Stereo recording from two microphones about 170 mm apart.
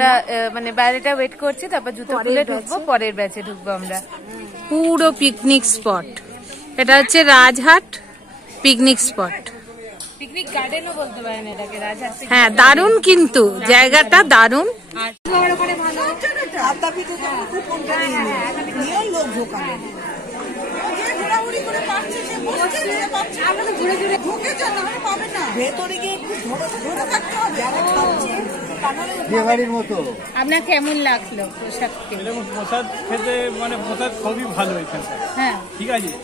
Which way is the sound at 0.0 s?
15° left (ahead or behind).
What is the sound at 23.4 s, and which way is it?
Speech, 60° left (ahead or behind).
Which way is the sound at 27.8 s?
70° left (ahead or behind).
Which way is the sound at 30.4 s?
90° left.